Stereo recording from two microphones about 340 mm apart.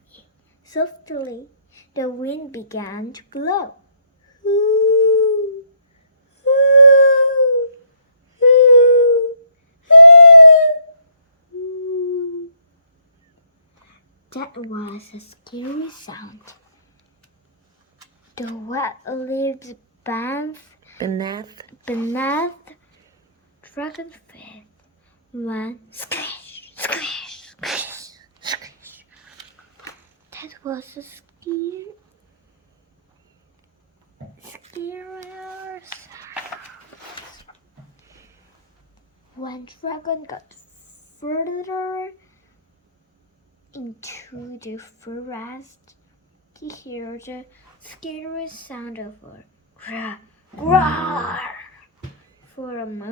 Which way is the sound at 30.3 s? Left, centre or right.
Centre.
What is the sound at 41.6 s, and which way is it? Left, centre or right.
Speech, centre.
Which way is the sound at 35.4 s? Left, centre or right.
Centre.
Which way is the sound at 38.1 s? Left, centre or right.
Centre.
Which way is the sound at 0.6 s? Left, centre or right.
Centre.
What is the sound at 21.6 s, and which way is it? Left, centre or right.
Speech, centre.